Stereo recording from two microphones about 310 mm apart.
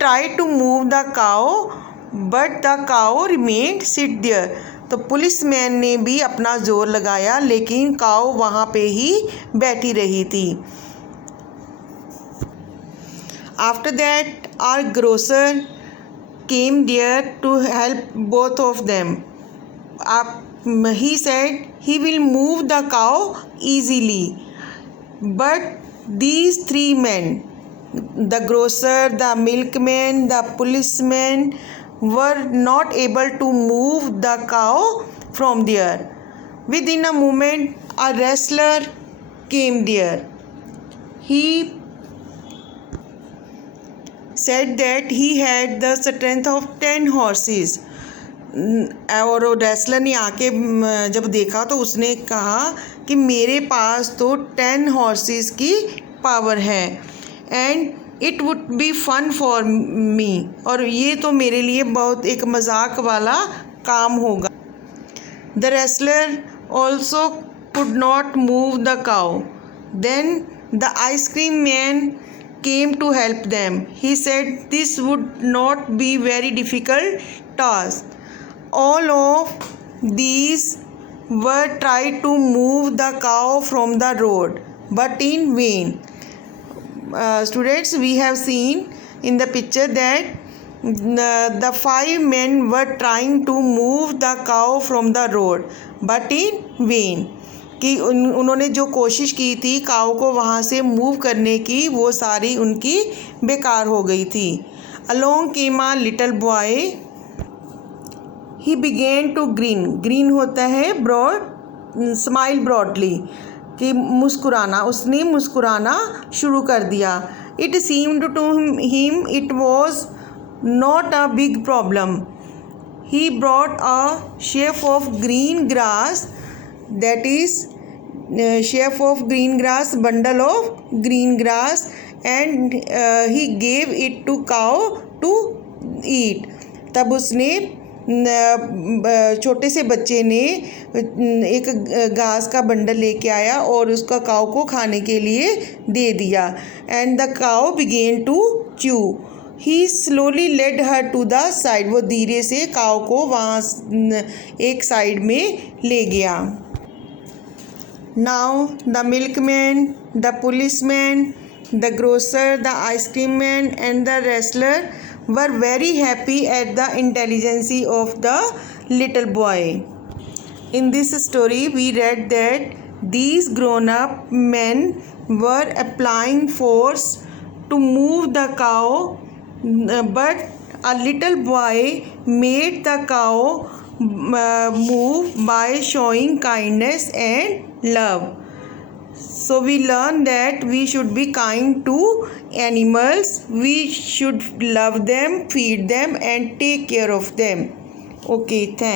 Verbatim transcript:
tried to move the cow, but the cow remained sit there. तो policeman ने भी अपना ज़ोर लगाया लेकिन काऊ वहाँ पे ही बैठी रही थी. After that, our grocer came there to help both of them. Uh, he said he will move the cow easily. But these three men, the grocer, the milkman, the policeman, were not able to move the cow from there. Within a moment, a wrestler came there. He said that he had the strength of ten horses. और wrestler ने आके जब देखा तो उसने कहा कि मेरे पास तो टेन हॉर्सेस की पावर है and it would be fun for me, और ये तो मेरे लिए बहुत एक मजाक वाला काम होगा. The wrestler also could not move the cow. Then the ice cream man came to help them. He said this would not be very difficult task. All of these were tried to move the cow from the road, but in vain. Uh, students, we have seen in the picture that the, the five men were trying to move the cow from the road, but in vain. कि उन उन्होंने जो कोशिश की थी काऊ को वहाँ से मूव करने की, वो सारी उनकी बेकार हो गई थी. Along came a little boy. He begin to green. Green होता है ब्रॉड, स्माइल ब्रॉडली, कि मुस्कुराना. उसने मुस्कुराना शुरू कर दिया. It seemed to him it was not a big problem. He brought a chef of green grass, that is uh, sheaf of green grass, bundle of green grass, and uh, he gave it to cow to eat. तब उसने छोटे से बच्चे ने एक घास का bundle लेके आया और उसका काऊ को खाने के लिए दे दिया. And the cow begin to chew. He slowly lead her to the side. वो धीरे से काऊ को वहाँ एक साइड में ले गया. Now the milkman, the policeman, the grocer, the ice cream man and the wrestler were very happy at the intelligence of the little boy. In this story we read that these grown-up men were applying force to move the cow, but a little boy made the cow uh, move by showing kindness and love. So we learn that we should be kind to animals. We should love them, feed them and take care of them. Okay, thanks.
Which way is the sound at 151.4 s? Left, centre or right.
Right.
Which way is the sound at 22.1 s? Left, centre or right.
Right.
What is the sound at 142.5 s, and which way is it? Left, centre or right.
A woman's voice, right.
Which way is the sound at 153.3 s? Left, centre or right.
Right.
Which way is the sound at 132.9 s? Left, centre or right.
Right.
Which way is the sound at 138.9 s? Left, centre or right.
Right.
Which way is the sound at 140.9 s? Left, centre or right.
Right.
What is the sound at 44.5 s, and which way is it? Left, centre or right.
A man's voice, right.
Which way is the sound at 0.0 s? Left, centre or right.
Right.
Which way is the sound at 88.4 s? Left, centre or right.
Right.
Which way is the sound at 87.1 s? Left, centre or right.
Right.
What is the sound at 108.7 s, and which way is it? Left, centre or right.
Speech, right.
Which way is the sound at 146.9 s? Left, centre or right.
Right.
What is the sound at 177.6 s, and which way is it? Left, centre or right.
A woman's voice, right.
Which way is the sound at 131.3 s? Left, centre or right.
Right.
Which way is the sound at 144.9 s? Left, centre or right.
Right.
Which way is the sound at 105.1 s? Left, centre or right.
Right.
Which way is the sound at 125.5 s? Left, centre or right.
Right.